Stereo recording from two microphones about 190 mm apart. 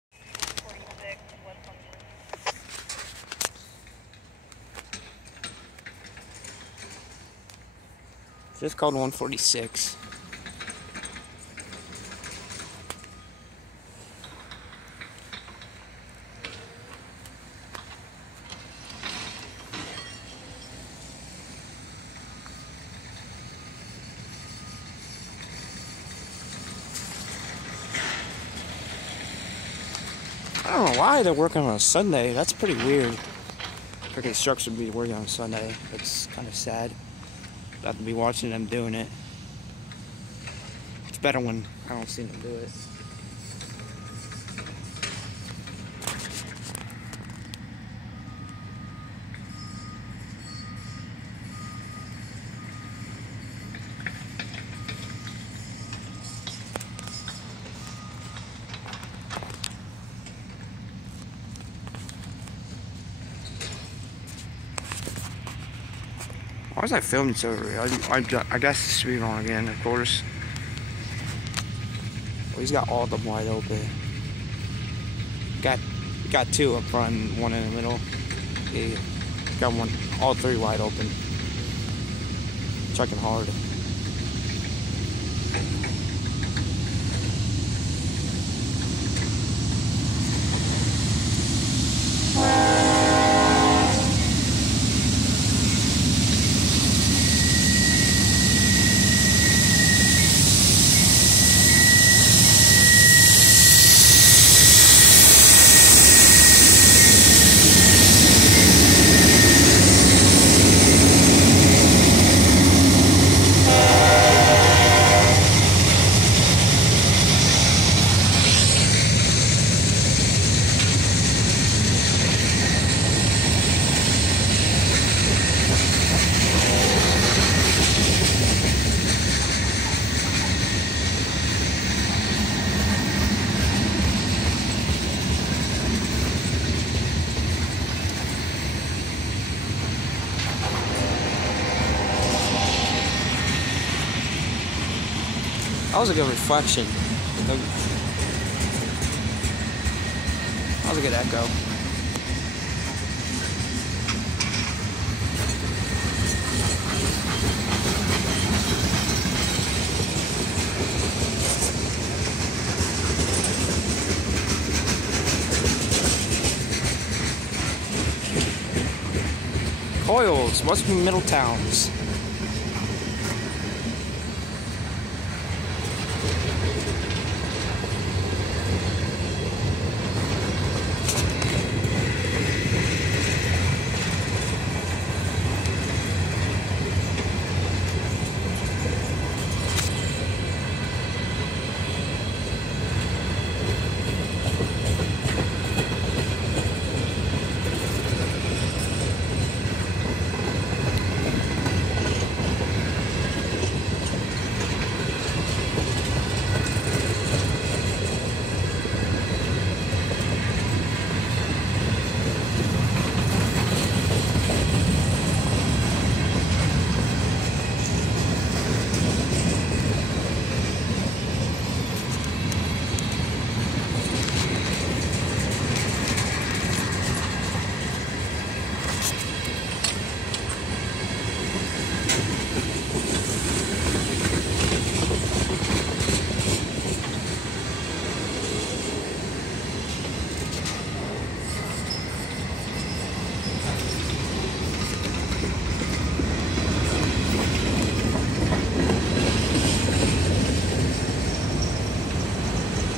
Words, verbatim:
Just called one forty-six. I don't know why they're working on a Sunday. That's pretty weird. For construction to be working on a Sunday. It's kind of sad. Not to be watching them doing it. It's better when I don't see them do it. Why was I filming so early? I, I, I guess the speed on again, of course. Well, he's got all of them wide open. Got got two up front and one in the middle. He got one, all three wide open. Checking hard. That was a good reflection. That was a good echo. Coils, must be Middletowns.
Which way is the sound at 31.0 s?
25° left (ahead or behind).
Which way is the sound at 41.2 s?
40° left (ahead or behind).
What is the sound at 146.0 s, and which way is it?
Speech, 30° left (ahead or behind).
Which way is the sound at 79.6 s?
25° left (ahead or behind).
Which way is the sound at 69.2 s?
20° left (ahead or behind).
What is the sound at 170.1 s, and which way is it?
Speech, 25° left (ahead or behind).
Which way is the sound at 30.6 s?
20° left (ahead or behind).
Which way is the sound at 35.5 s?
55° left (ahead or behind).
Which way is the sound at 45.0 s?
55° left (ahead or behind).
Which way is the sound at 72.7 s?
25° left (ahead or behind).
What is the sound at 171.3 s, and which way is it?
Speech, 45° left (ahead or behind).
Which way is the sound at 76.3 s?
35° left (ahead or behind).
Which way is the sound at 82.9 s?
30° left (ahead or behind).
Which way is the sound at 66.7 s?
15° left (ahead or behind).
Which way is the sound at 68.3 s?
5° left (ahead or behind).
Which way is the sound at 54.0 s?
45° left (ahead or behind).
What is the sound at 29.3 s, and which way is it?
Boat, 75° right (ahead or behind).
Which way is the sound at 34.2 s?
35° left (ahead or behind).